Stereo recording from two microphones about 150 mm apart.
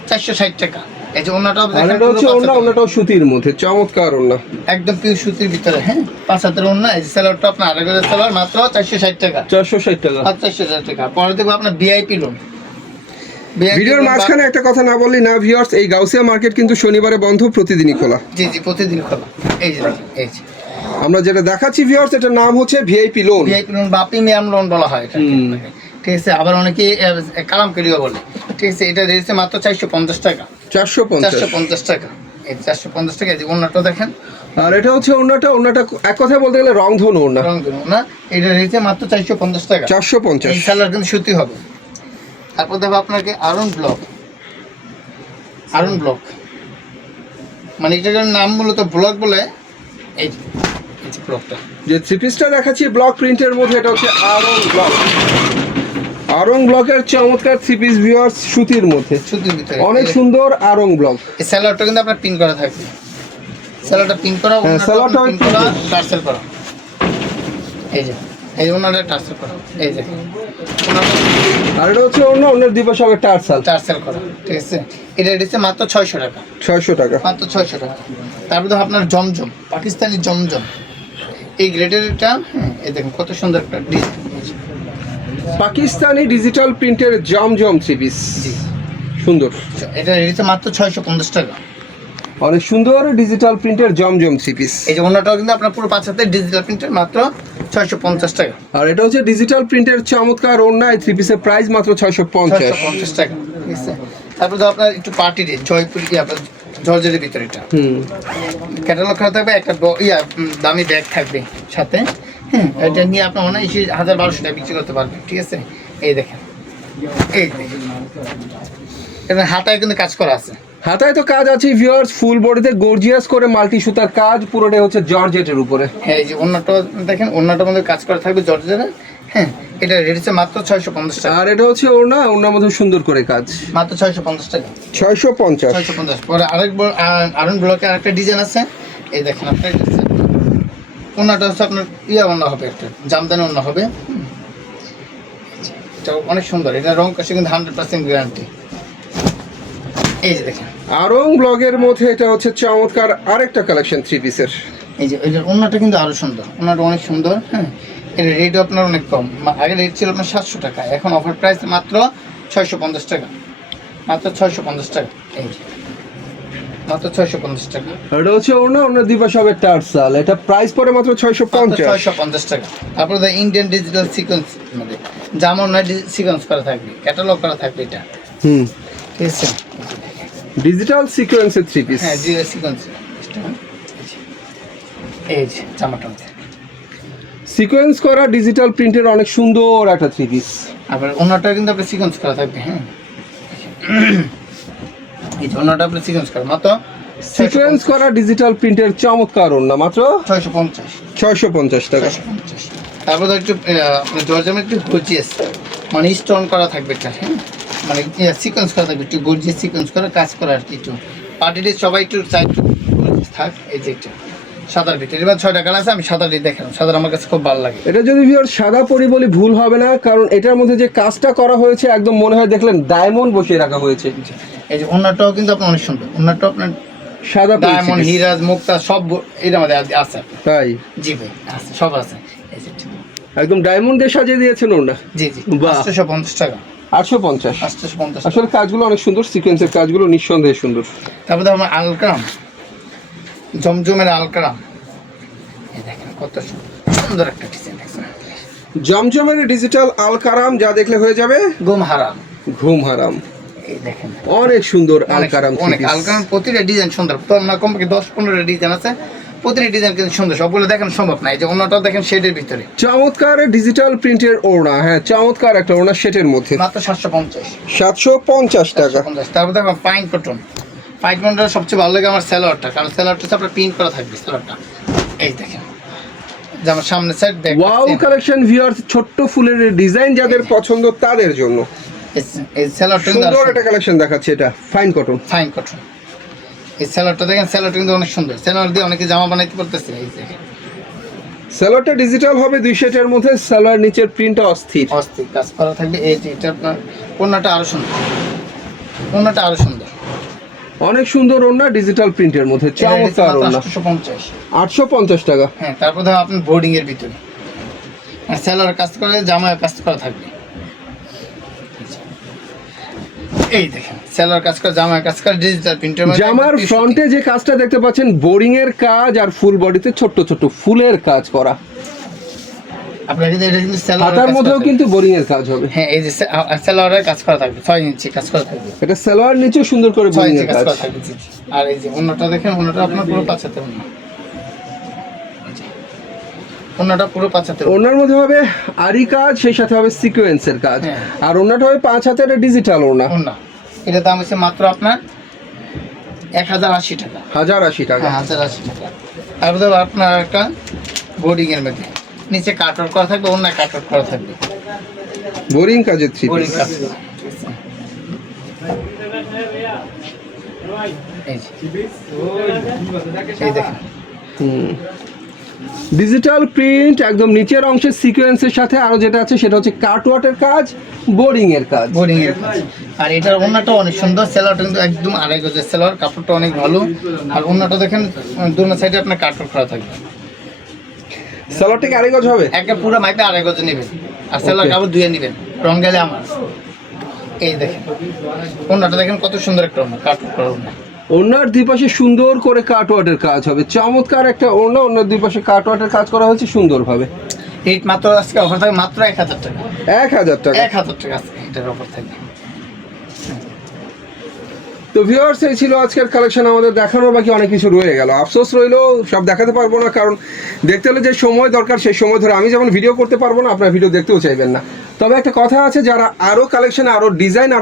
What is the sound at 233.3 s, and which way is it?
A man's voice, 55° left (ahead or behind).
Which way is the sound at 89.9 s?
15° right (ahead or behind).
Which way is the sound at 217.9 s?
75° left (ahead or behind).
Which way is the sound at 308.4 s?
15° right (ahead or behind).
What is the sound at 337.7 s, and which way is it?
Speech, 70° left (ahead or behind).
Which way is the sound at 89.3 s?
35° left (ahead or behind).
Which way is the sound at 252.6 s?
50° left (ahead or behind).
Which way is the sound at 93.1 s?
35° left (ahead or behind).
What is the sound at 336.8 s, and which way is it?
Speech, 5° right (ahead or behind).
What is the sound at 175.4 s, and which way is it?
A man's voice, centre (ahead or behind).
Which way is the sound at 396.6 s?
35° left (ahead or behind).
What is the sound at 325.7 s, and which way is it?
Speech, 5° right (ahead or behind).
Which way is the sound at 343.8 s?
20° right (ahead or behind).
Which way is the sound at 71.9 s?
75° left (ahead or behind).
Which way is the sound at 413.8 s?
65° left (ahead or behind).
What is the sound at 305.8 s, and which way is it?
A man's voice, 15° right (ahead or behind).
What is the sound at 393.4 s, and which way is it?
Speech, 90° left.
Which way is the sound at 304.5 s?
50° left (ahead or behind).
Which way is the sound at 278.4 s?
75° left (ahead or behind).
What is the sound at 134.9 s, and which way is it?
Speech, 90° left.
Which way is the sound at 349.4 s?
15° right (ahead or behind).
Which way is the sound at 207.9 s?
25° right (ahead or behind).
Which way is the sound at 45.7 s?
15° right (ahead or behind).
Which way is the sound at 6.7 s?
20° right (ahead or behind).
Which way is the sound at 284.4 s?
85° left.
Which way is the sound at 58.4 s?
65° left (ahead or behind).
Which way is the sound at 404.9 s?
75° left (ahead or behind).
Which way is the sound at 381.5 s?
50° left (ahead or behind).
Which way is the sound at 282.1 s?
30° right (ahead or behind).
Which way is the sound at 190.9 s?
15° right (ahead or behind).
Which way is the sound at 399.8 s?
60° left (ahead or behind).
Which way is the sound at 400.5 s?
15° right (ahead or behind).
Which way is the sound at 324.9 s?
40° left (ahead or behind).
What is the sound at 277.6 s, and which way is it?
Speech, 65° left (ahead or behind).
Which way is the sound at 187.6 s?
70° left (ahead or behind).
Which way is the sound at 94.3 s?
90° left.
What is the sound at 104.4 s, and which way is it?
Speech, 10° left (ahead or behind).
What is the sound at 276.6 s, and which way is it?
A man's voice, centre (ahead or behind).